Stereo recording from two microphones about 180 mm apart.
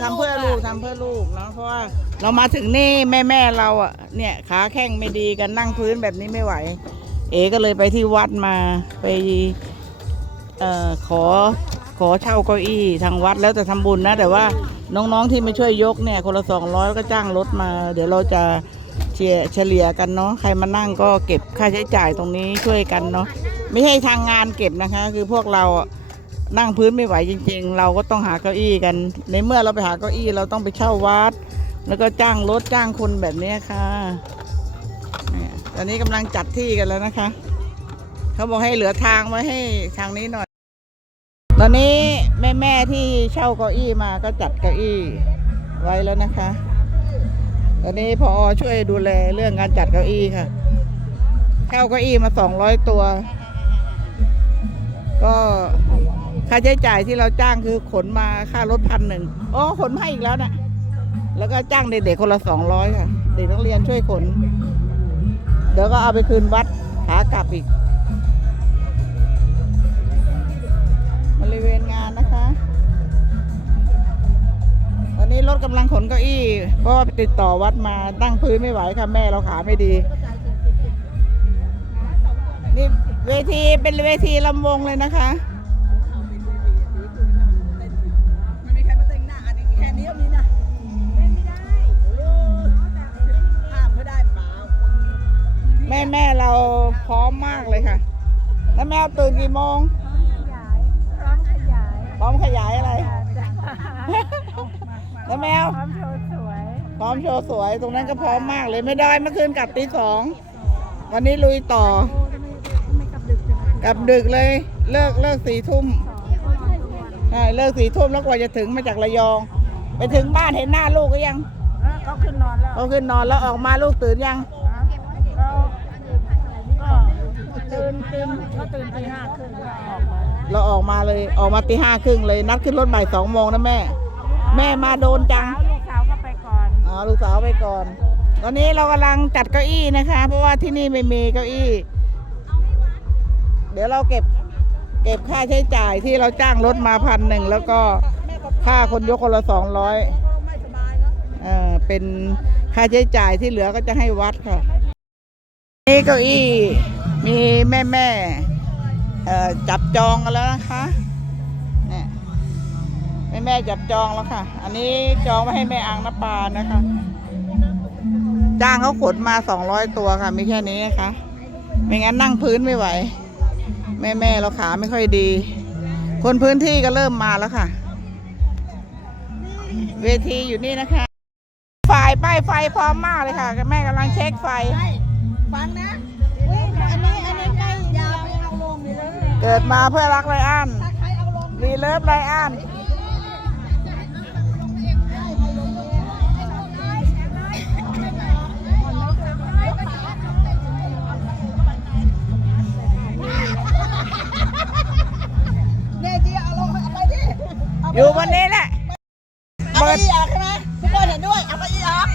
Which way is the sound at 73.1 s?
85° right.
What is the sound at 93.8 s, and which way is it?
Music, 65° right (ahead or behind).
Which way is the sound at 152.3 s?
55° right (ahead or behind).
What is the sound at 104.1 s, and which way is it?
Speech, 35° right (ahead or behind).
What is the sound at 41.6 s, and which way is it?
Speech, 30° right (ahead or behind).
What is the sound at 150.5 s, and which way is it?
Music, 75° right (ahead or behind).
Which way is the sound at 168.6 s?
15° right (ahead or behind).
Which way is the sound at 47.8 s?
35° right (ahead or behind).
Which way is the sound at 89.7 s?
85° right.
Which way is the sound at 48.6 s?
65° right (ahead or behind).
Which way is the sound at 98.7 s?
30° right (ahead or behind).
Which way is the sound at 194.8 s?
35° right (ahead or behind).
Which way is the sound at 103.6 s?
10° right (ahead or behind).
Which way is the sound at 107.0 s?
35° right (ahead or behind).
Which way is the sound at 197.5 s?
85° right.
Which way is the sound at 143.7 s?
15° right (ahead or behind).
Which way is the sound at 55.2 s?
50° right (ahead or behind).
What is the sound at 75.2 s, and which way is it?
Speech, 20° right (ahead or behind).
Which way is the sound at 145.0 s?
30° right (ahead or behind).